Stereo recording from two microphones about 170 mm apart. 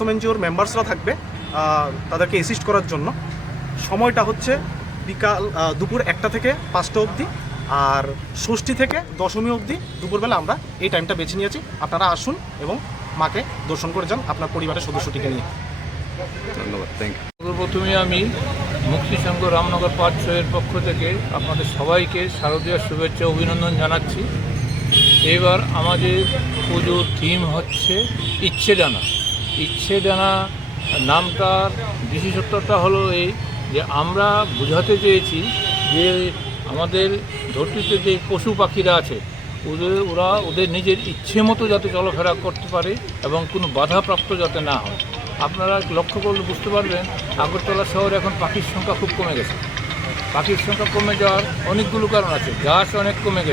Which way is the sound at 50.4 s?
15° left (ahead or behind).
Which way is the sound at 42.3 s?
15° left (ahead or behind).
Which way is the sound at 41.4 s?
Centre (ahead or behind).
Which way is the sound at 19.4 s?
10° left (ahead or behind).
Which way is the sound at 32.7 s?
Centre (ahead or behind).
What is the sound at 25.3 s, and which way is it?
Speech, 5° left (ahead or behind).